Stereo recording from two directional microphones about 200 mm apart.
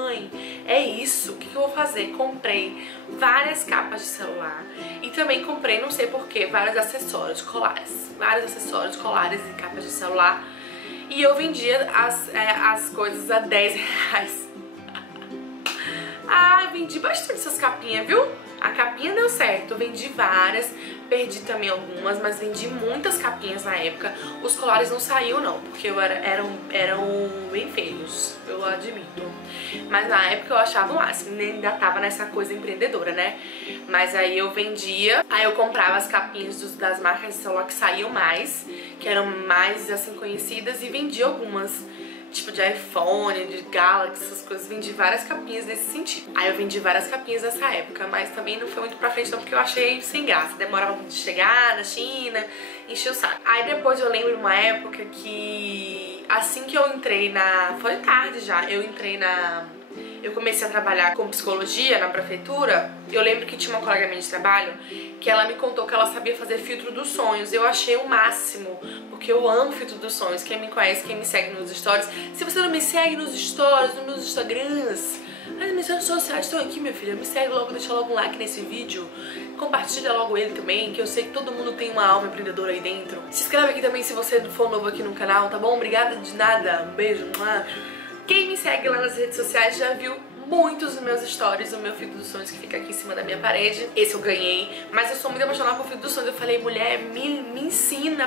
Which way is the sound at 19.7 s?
5° right (ahead or behind).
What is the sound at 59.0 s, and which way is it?
A woman's voice, 5° right (ahead or behind).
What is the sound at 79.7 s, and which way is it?
A woman's voice, 5° right (ahead or behind).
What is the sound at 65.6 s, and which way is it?
A woman's voice, 30° right (ahead or behind).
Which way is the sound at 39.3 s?
10° right (ahead or behind).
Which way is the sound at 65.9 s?
10° right (ahead or behind).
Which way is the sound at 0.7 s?
5° right (ahead or behind).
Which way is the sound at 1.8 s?
10° right (ahead or behind).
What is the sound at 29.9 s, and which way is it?
A woman's voice, 10° right (ahead or behind).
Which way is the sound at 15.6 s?
5° right (ahead or behind).